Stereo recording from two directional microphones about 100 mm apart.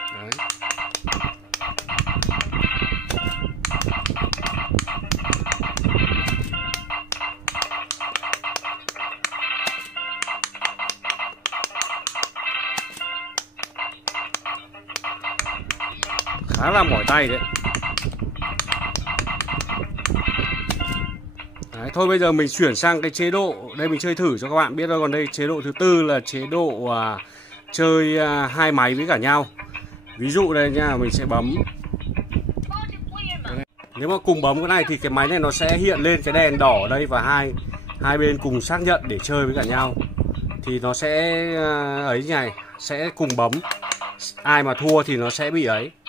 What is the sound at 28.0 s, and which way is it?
Speech, 25° left (ahead or behind).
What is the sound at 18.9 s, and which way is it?
Music, 30° left (ahead or behind).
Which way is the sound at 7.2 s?
20° left (ahead or behind).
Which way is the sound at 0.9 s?
15° left (ahead or behind).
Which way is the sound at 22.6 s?
25° left (ahead or behind).